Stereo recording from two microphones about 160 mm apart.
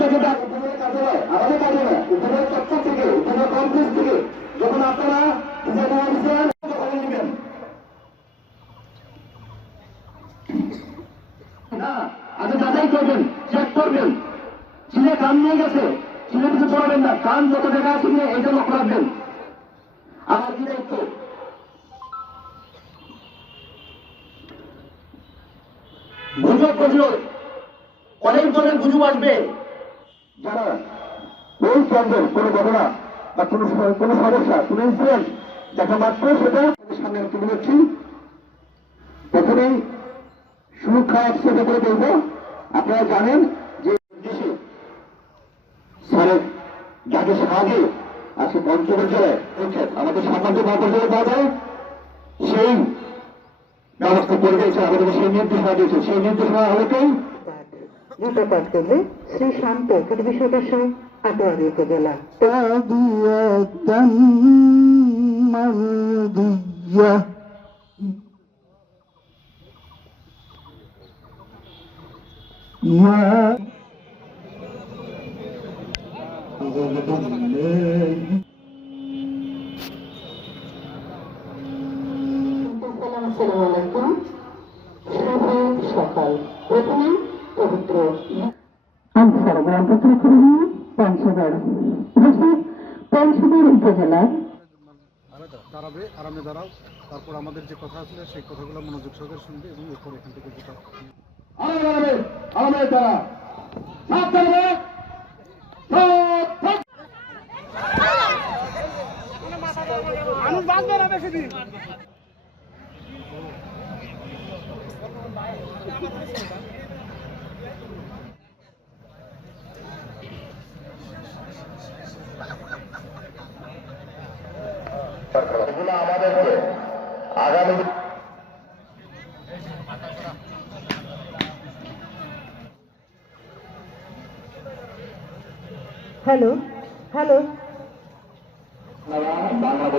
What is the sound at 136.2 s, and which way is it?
Speech, 40° left (ahead or behind).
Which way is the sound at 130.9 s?
90° left.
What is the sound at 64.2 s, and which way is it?
Mantra, centre (ahead or behind).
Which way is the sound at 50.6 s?
35° right (ahead or behind).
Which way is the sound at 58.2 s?
55° left (ahead or behind).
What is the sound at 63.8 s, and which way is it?
Speech, 5° right (ahead or behind).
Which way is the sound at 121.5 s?
Centre (ahead or behind).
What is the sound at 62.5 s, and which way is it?
Mantra, centre (ahead or behind).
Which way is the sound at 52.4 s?
10° right (ahead or behind).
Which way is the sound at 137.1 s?
40° left (ahead or behind).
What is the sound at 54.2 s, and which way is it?
Speech, 10° right (ahead or behind).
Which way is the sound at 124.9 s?
50° left (ahead or behind).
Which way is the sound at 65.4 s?
Centre (ahead or behind).